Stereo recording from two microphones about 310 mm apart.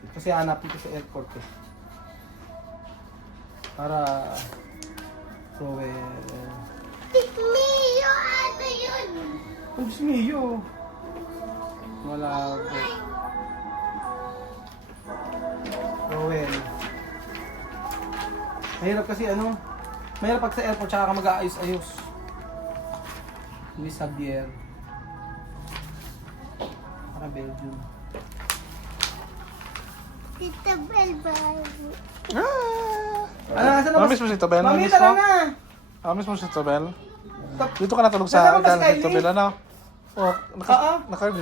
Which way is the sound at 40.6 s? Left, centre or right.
Centre.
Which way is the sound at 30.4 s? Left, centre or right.
Right.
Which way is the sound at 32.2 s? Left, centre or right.
Centre.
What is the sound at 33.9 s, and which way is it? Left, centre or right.
Speech, centre.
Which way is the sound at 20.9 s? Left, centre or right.
Centre.